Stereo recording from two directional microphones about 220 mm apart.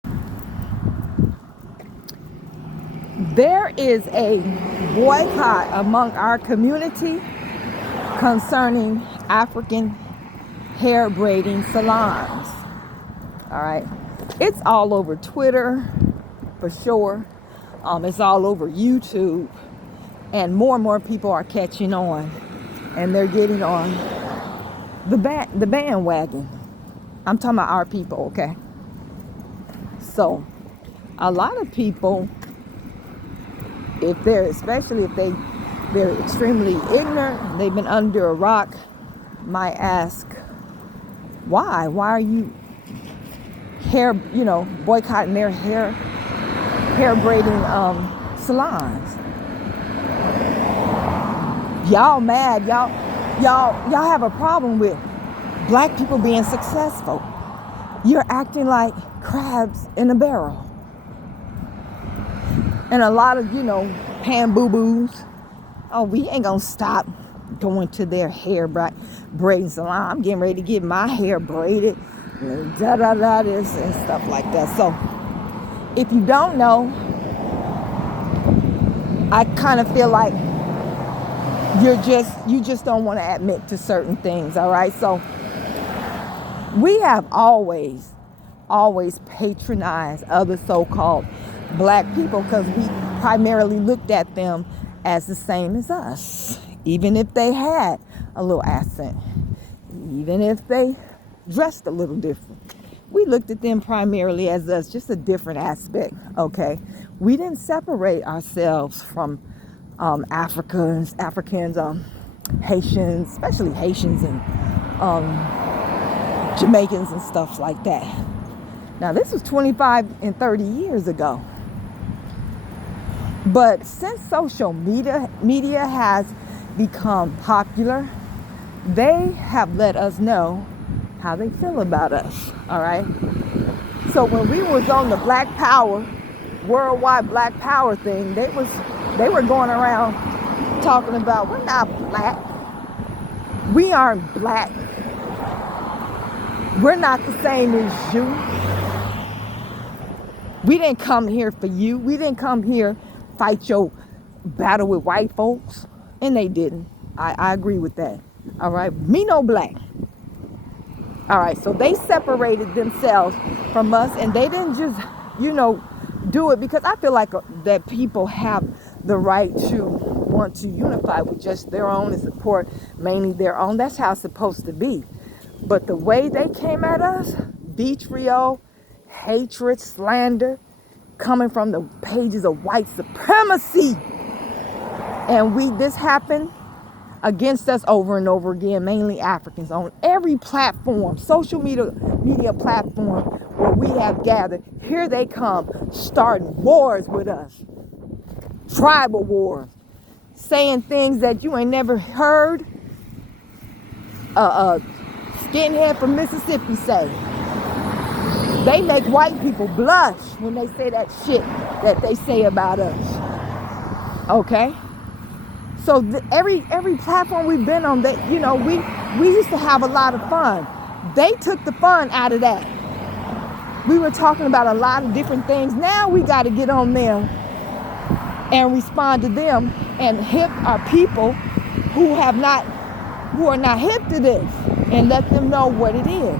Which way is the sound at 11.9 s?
10° left (ahead or behind).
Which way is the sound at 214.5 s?
30° left (ahead or behind).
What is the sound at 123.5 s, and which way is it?
Speech, 15° left (ahead or behind).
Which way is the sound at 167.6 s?
25° left (ahead or behind).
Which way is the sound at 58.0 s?
15° left (ahead or behind).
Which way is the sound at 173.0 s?
10° left (ahead or behind).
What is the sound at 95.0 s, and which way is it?
Speech, 15° left (ahead or behind).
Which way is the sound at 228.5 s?
30° left (ahead or behind).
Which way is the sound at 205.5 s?
20° left (ahead or behind).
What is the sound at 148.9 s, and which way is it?
Vehicle, 25° left (ahead or behind).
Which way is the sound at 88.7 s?
10° left (ahead or behind).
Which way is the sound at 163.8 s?
15° left (ahead or behind).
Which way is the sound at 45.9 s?
45° right (ahead or behind).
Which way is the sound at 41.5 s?
15° left (ahead or behind).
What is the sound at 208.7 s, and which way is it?
Speech, 15° left (ahead or behind).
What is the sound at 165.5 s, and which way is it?
Speech, 10° left (ahead or behind).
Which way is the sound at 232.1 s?
25° left (ahead or behind).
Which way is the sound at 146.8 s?
10° left (ahead or behind).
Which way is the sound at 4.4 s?
40° right (ahead or behind).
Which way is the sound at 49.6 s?
45° right (ahead or behind).